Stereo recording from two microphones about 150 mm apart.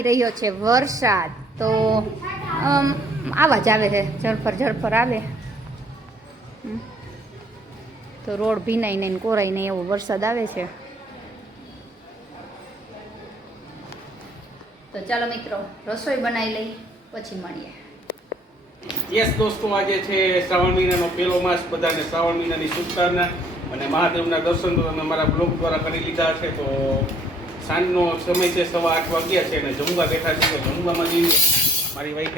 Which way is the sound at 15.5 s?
5° left (ahead or behind).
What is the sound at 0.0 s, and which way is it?
A woman's voice, 20° right (ahead or behind).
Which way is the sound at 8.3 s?
5° right (ahead or behind).